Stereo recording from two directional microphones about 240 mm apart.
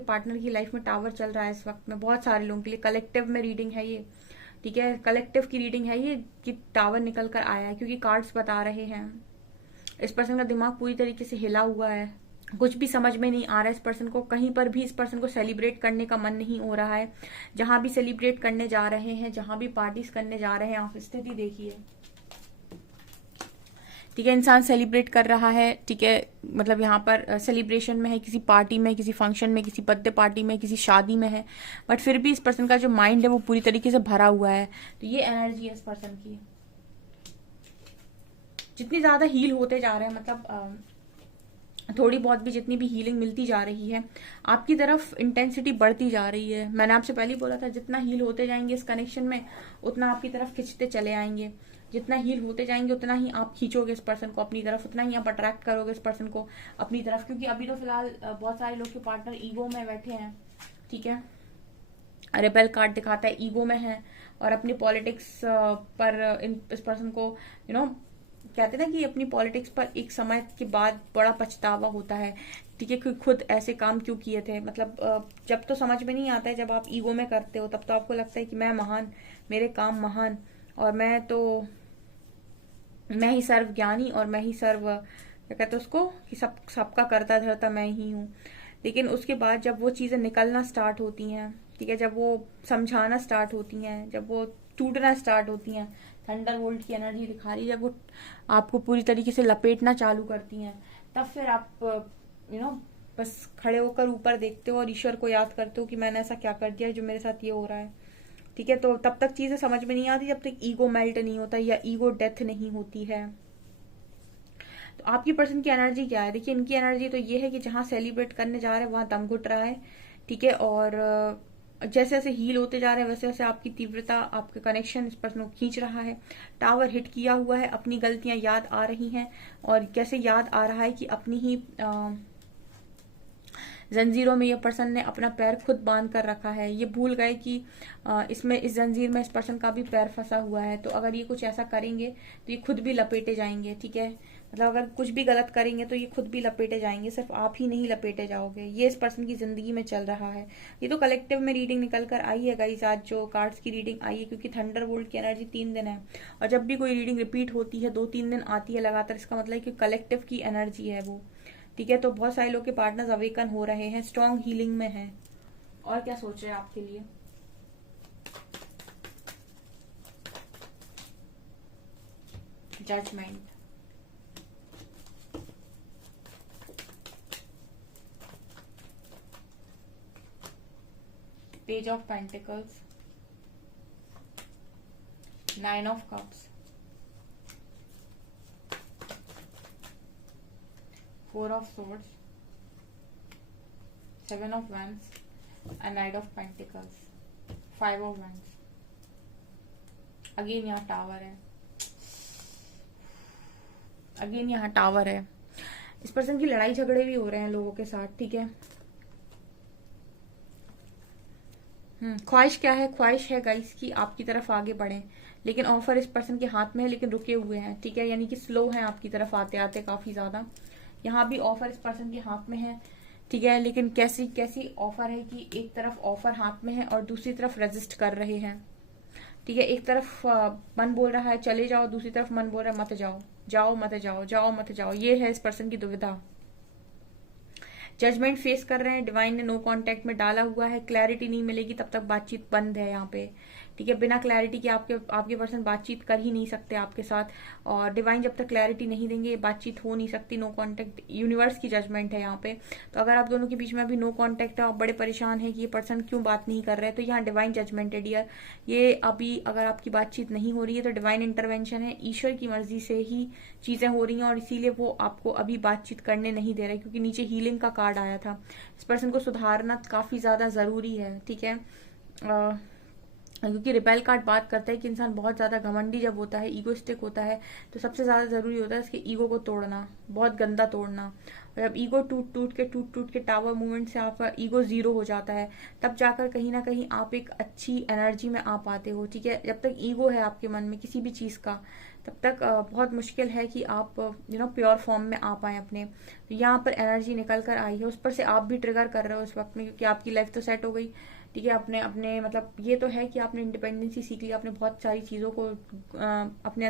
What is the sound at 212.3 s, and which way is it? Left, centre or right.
A woman's voice, right.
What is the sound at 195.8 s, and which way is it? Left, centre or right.
A woman's voice, right.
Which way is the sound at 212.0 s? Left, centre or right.
Right.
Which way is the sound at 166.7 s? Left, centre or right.
Right.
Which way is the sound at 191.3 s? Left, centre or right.
Right.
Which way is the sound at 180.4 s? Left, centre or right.
Centre.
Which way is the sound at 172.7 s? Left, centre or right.
Right.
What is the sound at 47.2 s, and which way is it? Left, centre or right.
A woman's voice, right.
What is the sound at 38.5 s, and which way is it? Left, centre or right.
A woman's voice, right.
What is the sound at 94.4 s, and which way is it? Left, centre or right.
Speech, right.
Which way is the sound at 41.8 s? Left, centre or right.
Right.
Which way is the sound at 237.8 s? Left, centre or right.
Right.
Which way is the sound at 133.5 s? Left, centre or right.
Right.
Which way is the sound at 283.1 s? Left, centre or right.
Right.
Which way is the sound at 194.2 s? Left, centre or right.
Right.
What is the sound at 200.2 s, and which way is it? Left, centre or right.
Speech, right.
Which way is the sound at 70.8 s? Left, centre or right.
Right.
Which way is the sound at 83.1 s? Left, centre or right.
Right.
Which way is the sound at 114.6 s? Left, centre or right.
Right.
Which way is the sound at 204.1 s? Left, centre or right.
Right.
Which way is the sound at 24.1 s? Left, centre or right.
Right.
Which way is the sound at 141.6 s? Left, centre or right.
Right.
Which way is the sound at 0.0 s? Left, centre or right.
Right.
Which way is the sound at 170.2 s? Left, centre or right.
Centre.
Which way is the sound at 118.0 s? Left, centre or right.
Right.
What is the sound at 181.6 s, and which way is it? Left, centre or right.
A woman's voice, right.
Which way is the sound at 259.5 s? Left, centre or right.
Right.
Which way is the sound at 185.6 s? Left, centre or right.
Right.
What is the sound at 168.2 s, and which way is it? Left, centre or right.
Shuffling cards, centre.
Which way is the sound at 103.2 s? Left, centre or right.
Right.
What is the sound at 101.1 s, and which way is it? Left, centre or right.
A woman's voice, right.